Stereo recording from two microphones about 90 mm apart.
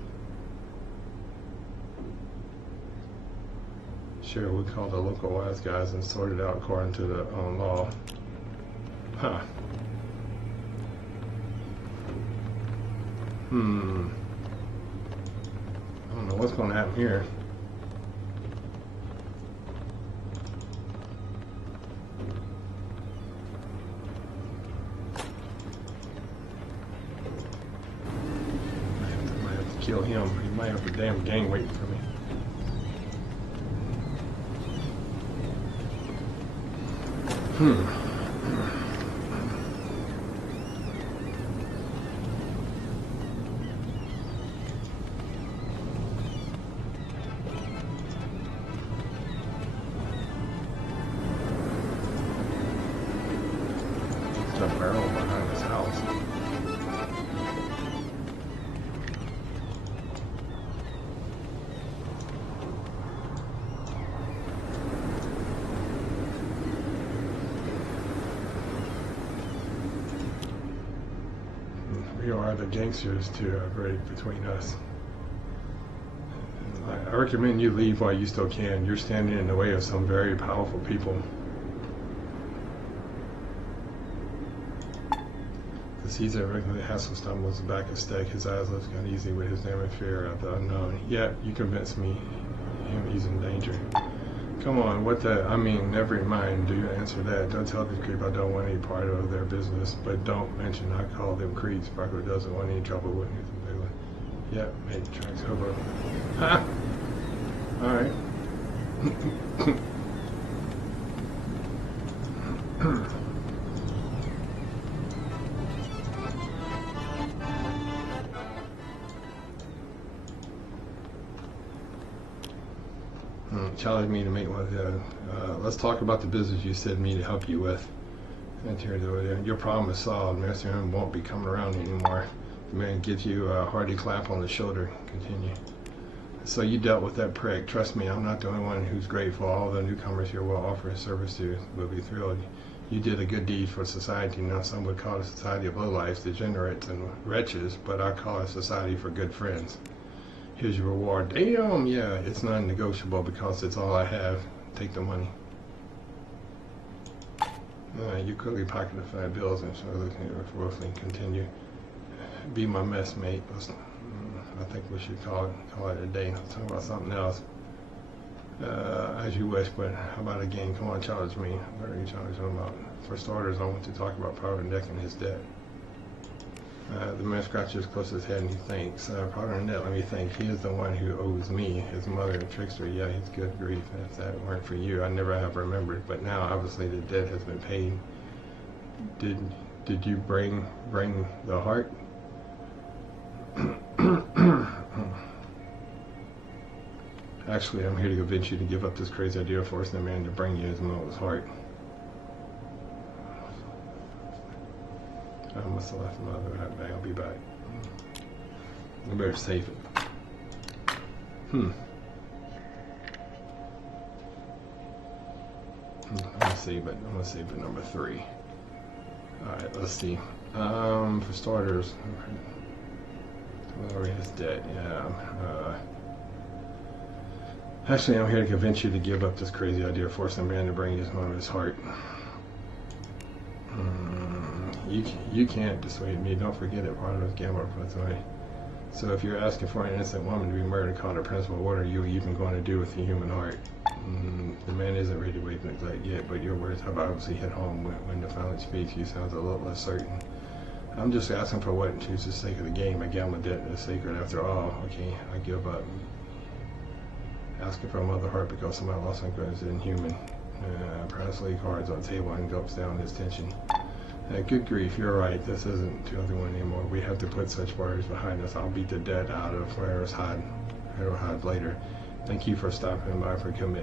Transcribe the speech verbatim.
Sure, we called the local wise guys and sorted it out according to the um, law. Huh. Hmm. I don't know what's going to happen here. I might have to kill him. He might have the damn gang waiting for me. Hmm. There's a barrel behind this house. We are the gangsters to uh, break between us. I recommend you leave while you still can. You're standing in the way of some very powerful people. The Caesar regularly Hassel stumbles back a stake. His eyes look uneasy with his name and fear of the unknown. Yet you convince me him he's in danger. Come on, what the, I mean, never mind, do you answer that? Don't tell the creep I don't want any part of their business, but don't mention I call them creeps. Sparkler doesn't want any trouble with me. Yeah, make tracks over. Ha! Alright. Challenge me to make one. Uh, uh, let's talk about the business you said me to help you with. Your problem is solved. Master M won't be coming around anymore. The man gives you a hearty clap on the shoulder. Continue. So you dealt with that prick. Trust me, I'm not the only one who's grateful. All the newcomers here will offer a service to will be thrilled. You did a good deed for society. Now some would call it a society of lowlifes, degenerates, and wretches, but I call it a society for good friends. Here's your reward. Damn, yeah, it's non-negotiable because it's all I have. Take the money. Uh, you quickly pocket the five bills and start looking at roughly. Continue. Be my messmate. I think we should call it call it a day. Let's talk about something else. Uh, as you wish, but how about a game? Come on, challenge me. What are you challenging about? For starters, I want to talk about Prowler Neck and his debt. Uh, the man scratches close to his head and he thinks, uh, Prowler Neck, let me think, he is the one who owes me, his mother and trickster. Yeah, he's good grief. If that weren't for you, I never have remembered. But now, obviously, the debt has been paid. Did did you bring bring the heart? Actually, I'm here to convince you to give up this crazy idea of forcing a man to bring you his mother's heart. I must have left my other hat bag. I'll be back. I better save it. Hmm. I'm gonna save it. I'm gonna save it number three. All right. Let's see. Um, for starters, Larry is dead. Yeah. Uh, actually, I'm here to convince you to give up this crazy idea of forcing a man to bring his mother's heart. You, you can't dissuade me. Don't forget it. Part of this gambler puts away. So if you're asking for an innocent woman to be murdered, called a principal, what are you even going to do with the human heart? Mm, the man isn't ready to wait neglect yet, but your words have obviously hit home. When, when the finally speaks, you sound a little less certain. I'm just asking for what choose the sake of the game. A gambling debt is sacred after all. Okay, I give up. Asking for a mother heart because somebody lost something is inhuman. Uh, Press league cards on the table and gulps down his tension. Uh, good grief, you're right. This isn't two thousand one anymore. We have to put such words behind us. I'll beat the debt out of wherever's hide, wherever hide later. Thank you for stopping by for commitment.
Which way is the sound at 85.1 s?
Centre (ahead or behind).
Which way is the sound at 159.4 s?
5° left (ahead or behind).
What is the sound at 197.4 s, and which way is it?
Speech, 5° left (ahead or behind).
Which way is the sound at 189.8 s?
10° left (ahead or behind).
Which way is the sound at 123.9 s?
5° left (ahead or behind).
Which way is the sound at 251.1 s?
10° left (ahead or behind).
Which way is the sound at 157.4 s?
Centre (ahead or behind).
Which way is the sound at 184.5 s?
5° left (ahead or behind).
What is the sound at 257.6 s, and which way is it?
Speech, 10° left (ahead or behind).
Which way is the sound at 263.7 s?
Centre (ahead or behind).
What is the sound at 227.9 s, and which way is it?
Speech, 10° left (ahead or behind).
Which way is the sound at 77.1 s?
5° left (ahead or behind).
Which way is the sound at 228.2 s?
15° left (ahead or behind).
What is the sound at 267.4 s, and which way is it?
Speech, 25° left (ahead or behind).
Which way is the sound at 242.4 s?
10° left (ahead or behind).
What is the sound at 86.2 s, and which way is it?
A man's voice, 5° left (ahead or behind).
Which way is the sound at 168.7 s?
5° left (ahead or behind).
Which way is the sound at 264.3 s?
10° left (ahead or behind).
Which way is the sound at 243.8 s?
Centre (ahead or behind).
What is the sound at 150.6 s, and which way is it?
Speech, 5° left (ahead or behind).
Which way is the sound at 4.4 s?
Centre (ahead or behind).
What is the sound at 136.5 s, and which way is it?
Speech, 5° left (ahead or behind).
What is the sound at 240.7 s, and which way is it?
Speech, 20° left (ahead or behind).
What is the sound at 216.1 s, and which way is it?
Speech, centre (ahead or behind).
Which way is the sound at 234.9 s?
5° left (ahead or behind).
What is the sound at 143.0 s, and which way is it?
Speech, 5° left (ahead or behind).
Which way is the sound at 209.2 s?
5° left (ahead or behind).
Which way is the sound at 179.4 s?
15° left (ahead or behind).